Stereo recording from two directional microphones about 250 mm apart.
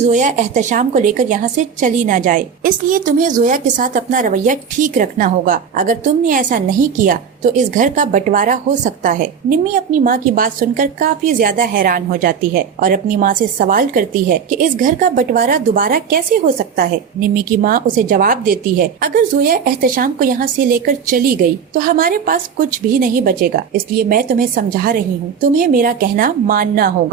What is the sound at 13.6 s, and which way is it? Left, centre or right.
Speech, right.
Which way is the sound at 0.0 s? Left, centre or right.
Right.